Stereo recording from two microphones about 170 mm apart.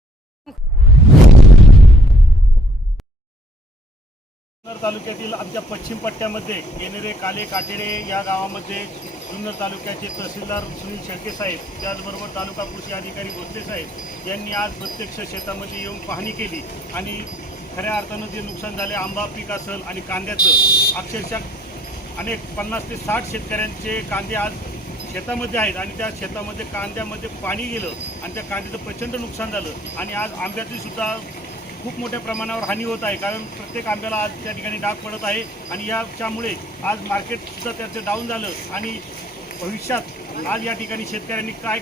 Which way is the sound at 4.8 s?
15° left (ahead or behind).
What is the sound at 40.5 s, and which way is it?
Speech, 10° left (ahead or behind).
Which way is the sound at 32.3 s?
5° left (ahead or behind).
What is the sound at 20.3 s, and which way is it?
Speech, 65° left (ahead or behind).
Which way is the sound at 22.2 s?
10° left (ahead or behind).